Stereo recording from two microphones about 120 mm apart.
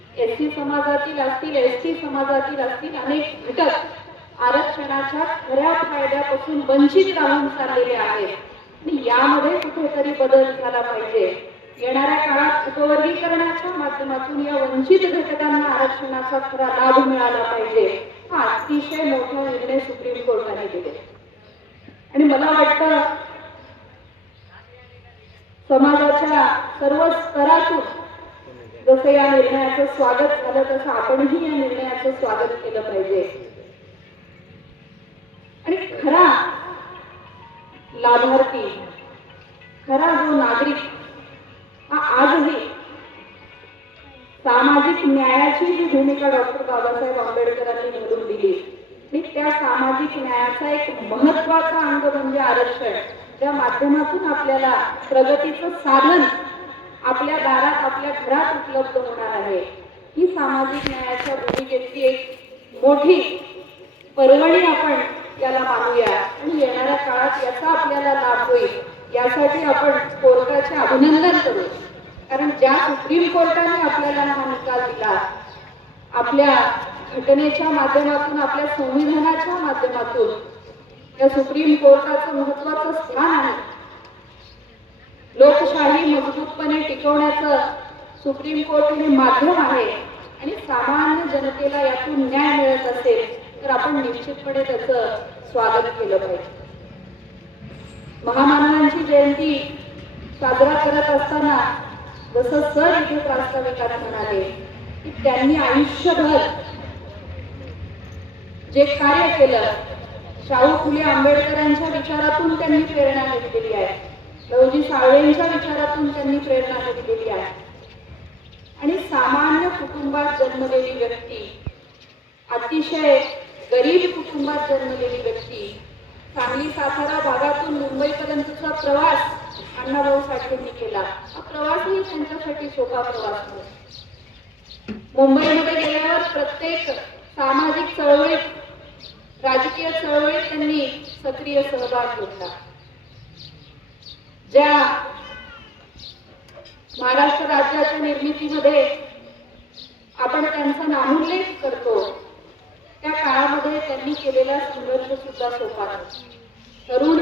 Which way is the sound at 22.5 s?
35° left (ahead or behind).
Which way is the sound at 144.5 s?
45° left (ahead or behind).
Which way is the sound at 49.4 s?
40° left (ahead or behind).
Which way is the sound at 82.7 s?
40° left (ahead or behind).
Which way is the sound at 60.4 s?
40° left (ahead or behind).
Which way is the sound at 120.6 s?
45° left (ahead or behind).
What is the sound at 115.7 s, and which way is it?
A woman's voice, 35° left (ahead or behind).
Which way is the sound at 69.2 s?
30° left (ahead or behind).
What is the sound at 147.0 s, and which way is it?
A woman's voice, 35° left (ahead or behind).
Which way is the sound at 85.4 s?
35° left (ahead or behind).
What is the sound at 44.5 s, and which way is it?
A woman's voice, 35° left (ahead or behind).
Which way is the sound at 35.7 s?
40° left (ahead or behind).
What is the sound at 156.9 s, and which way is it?
A man's voice, 45° left (ahead or behind).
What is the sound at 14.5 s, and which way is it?
A woman's voice, 40° left (ahead or behind).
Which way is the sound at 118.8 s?
35° left (ahead or behind).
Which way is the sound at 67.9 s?
35° left (ahead or behind).